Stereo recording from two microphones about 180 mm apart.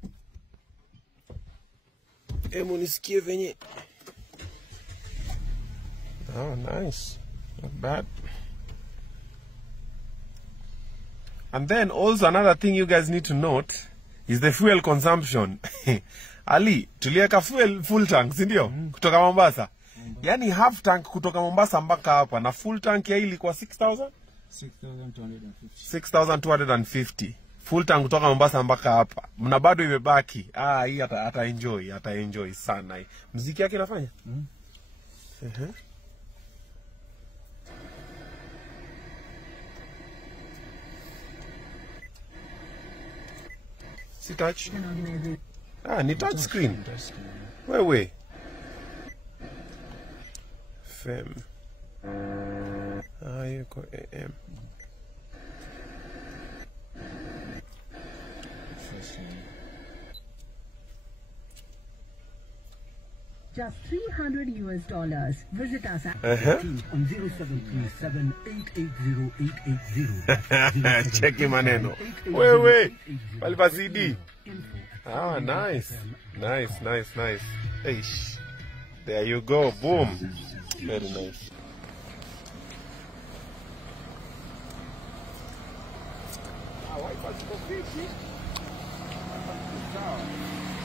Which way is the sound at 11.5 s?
Centre (ahead or behind).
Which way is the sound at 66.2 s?
10° left (ahead or behind).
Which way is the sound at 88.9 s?
10° left (ahead or behind).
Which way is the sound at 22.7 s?
5° left (ahead or behind).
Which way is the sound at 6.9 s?
35° left (ahead or behind).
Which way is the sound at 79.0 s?
15° left (ahead or behind).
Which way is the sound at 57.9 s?
Centre (ahead or behind).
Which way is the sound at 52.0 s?
5° right (ahead or behind).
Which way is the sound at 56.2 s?
Centre (ahead or behind).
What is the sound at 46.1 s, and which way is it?
Speech, centre (ahead or behind).